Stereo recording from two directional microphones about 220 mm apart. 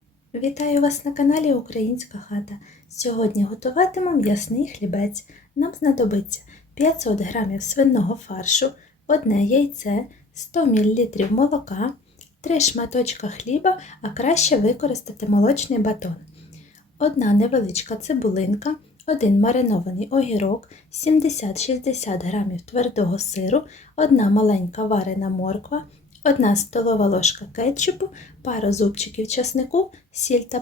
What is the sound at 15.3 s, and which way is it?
A woman's voice, 30° left (ahead or behind).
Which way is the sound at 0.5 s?
30° left (ahead or behind).